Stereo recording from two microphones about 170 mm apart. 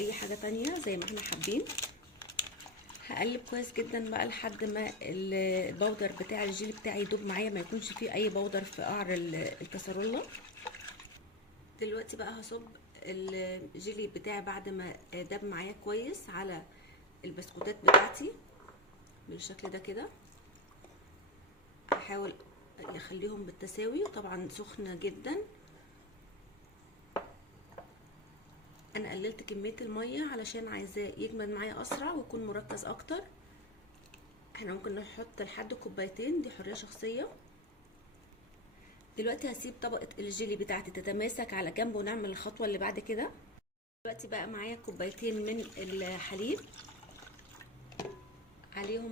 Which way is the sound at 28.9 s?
85° left.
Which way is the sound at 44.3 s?
50° left (ahead or behind).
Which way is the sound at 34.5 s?
90° left.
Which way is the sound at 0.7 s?
60° left (ahead or behind).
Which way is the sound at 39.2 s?
80° left.